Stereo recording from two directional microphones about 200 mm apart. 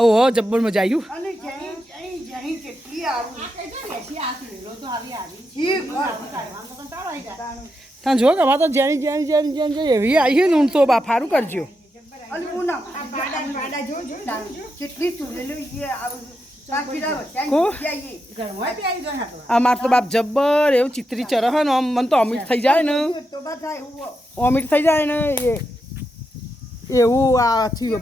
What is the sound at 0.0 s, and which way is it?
A woman's voice, centre (ahead or behind).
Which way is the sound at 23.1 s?
15° left (ahead or behind).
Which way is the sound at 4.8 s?
20° right (ahead or behind).